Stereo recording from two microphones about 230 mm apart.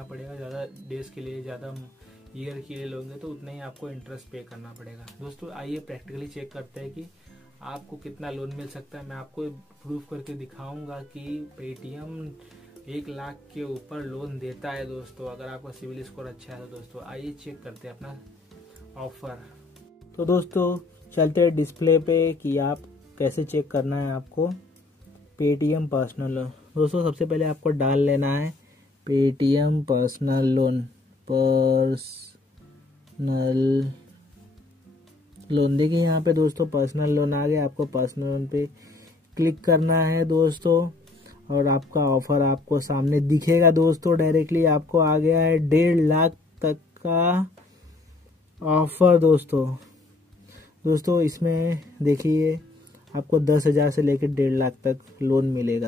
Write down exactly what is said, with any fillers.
पड़ेगा, ज़्यादा डेज के लिए, ज़्यादा ईयर के लिए लोगे तो उतना ही आपको इंटरेस्ट पे करना पड़ेगा। दोस्तों आइए प्रैक्टिकली चेक करते हैं कि आपको कितना लोन मिल सकता है। मैं आपको प्रूफ करके दिखाऊंगा कि पेटीएम एक लाख के ऊपर लोन देता है दोस्तों, अगर आपका सिविल स्कोर अच्छा है तो। दोस्तों आइए चेक करते हैं अपना ऑफर। तो दोस्तों चलते हैं डिस्प्ले पे कि आप कैसे चेक करना है आपको पेटीएम पर्सनल लोन। दोस्तों सबसे पहले आपको डाल लेना है Paytm personal loan, personal loan. देखिए यहाँ पे दोस्तों पर्सनल लोन आ गया, आपको पर्सनल लोन पे क्लिक करना है दोस्तों और आपका ऑफर आपको सामने दिखेगा दोस्तों। डायरेक्टली आपको आ गया है डेढ़ लाख तक का ऑफर दोस्तों। दोस्तों इसमें देखिए आपको दस हजार से लेकर डेढ़ लाख तक लोन मिलेगा।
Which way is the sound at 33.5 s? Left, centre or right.
Centre.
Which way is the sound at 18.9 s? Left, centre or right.
Centre.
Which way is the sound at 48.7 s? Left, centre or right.
Centre.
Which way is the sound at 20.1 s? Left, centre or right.
Centre.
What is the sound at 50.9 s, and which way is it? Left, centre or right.
Speech, centre.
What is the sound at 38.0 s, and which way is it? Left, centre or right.
Speech, centre.